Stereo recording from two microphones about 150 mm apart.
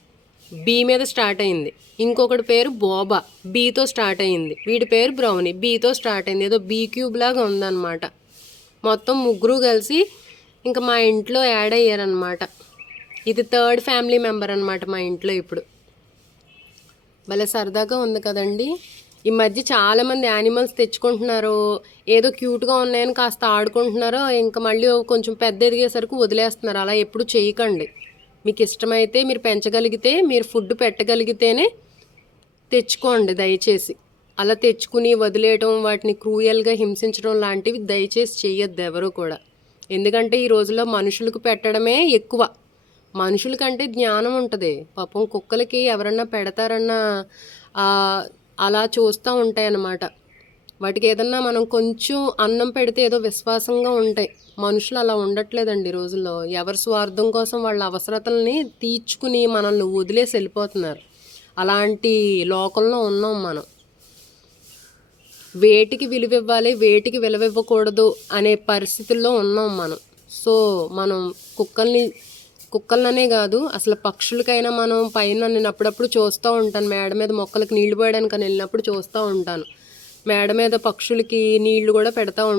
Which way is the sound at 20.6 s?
10° left (ahead or behind).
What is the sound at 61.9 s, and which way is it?
Speech, 20° left (ahead or behind).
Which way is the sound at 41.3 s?
15° left (ahead or behind).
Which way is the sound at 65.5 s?
10° left (ahead or behind).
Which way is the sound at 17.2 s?
10° left (ahead or behind).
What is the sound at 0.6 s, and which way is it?
Speech, 5° left (ahead or behind).